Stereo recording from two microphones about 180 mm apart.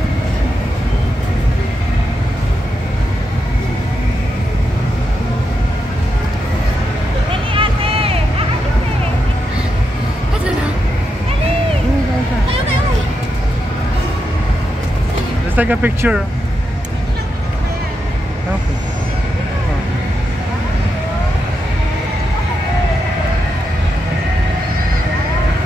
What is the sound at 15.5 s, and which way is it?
Speech, 10° right (ahead or behind).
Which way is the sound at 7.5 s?
30° right (ahead or behind).